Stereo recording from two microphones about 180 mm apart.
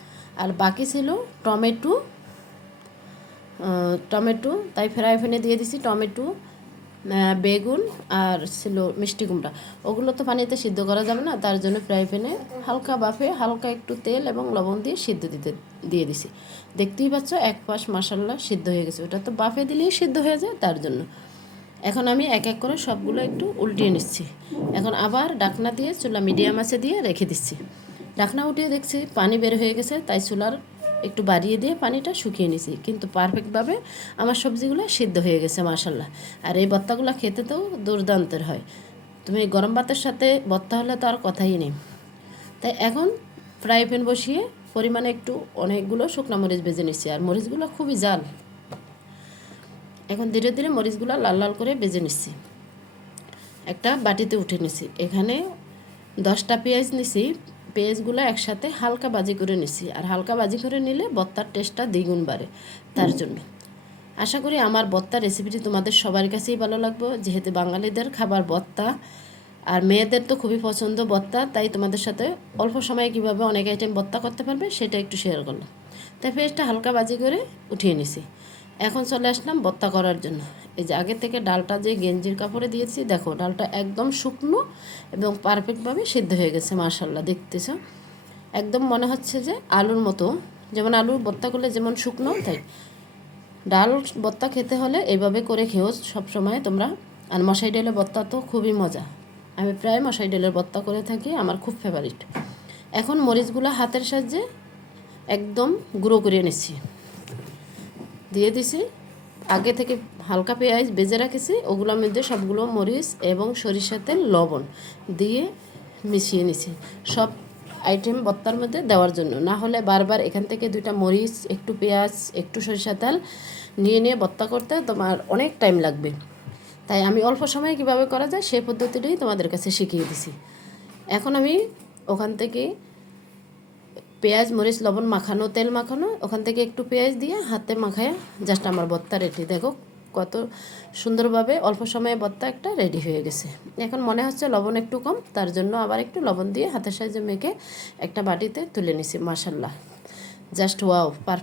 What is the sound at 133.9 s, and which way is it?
A woman's voice, 25° left (ahead or behind).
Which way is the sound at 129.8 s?
20° left (ahead or behind).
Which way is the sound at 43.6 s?
35° left (ahead or behind).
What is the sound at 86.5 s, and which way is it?
A woman's voice, 25° left (ahead or behind).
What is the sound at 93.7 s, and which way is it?
A woman's voice, 25° left (ahead or behind).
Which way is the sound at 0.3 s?
25° left (ahead or behind).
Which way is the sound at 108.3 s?
25° left (ahead or behind).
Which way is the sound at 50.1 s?
30° left (ahead or behind).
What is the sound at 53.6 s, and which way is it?
A woman's voice, 35° left (ahead or behind).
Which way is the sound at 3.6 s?
20° left (ahead or behind).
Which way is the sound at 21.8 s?
30° left (ahead or behind).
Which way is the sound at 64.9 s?
35° left (ahead or behind).